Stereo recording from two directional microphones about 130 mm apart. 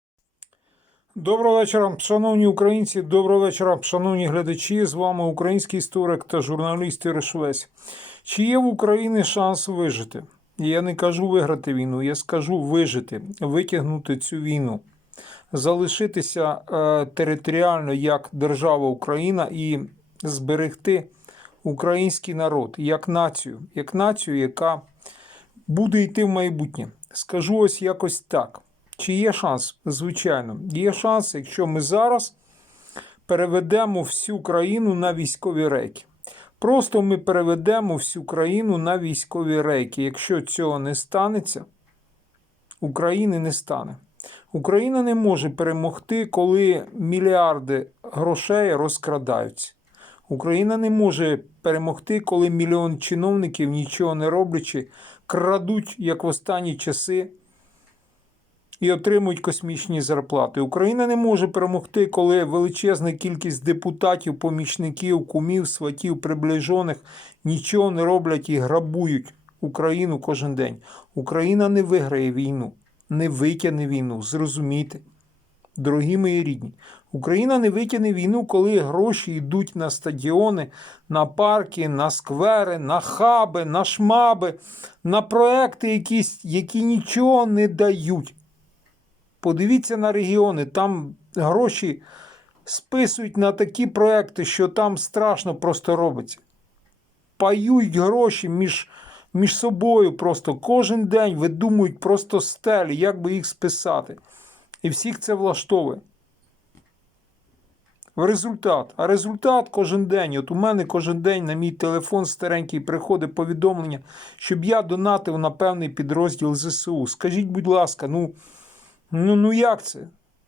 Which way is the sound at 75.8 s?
10° right (ahead or behind).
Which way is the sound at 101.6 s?
15° right (ahead or behind).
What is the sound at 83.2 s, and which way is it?
A man's voice, 30° right (ahead or behind).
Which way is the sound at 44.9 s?
35° right (ahead or behind).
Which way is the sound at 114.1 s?
35° right (ahead or behind).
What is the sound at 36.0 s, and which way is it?
Whispering, 10° right (ahead or behind).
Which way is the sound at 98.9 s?
30° right (ahead or behind).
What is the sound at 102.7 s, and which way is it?
Speech, 30° right (ahead or behind).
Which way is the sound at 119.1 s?
25° right (ahead or behind).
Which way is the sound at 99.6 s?
20° right (ahead or behind).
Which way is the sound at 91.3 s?
10° right (ahead or behind).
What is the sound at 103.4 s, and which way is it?
Speech, 5° right (ahead or behind).